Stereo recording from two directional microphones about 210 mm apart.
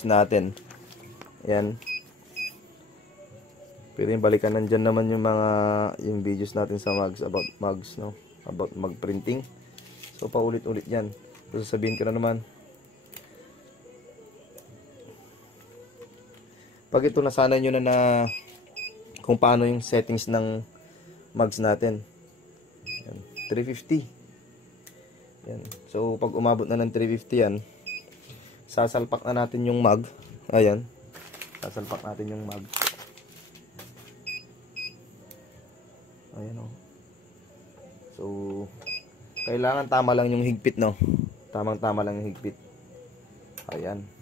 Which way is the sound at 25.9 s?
30° left (ahead or behind).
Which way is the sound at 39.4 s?
15° left (ahead or behind).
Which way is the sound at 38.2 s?
15° left (ahead or behind).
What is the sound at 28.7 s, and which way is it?
Speech, 20° left (ahead or behind).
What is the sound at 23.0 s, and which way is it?
Cash register, 30° left (ahead or behind).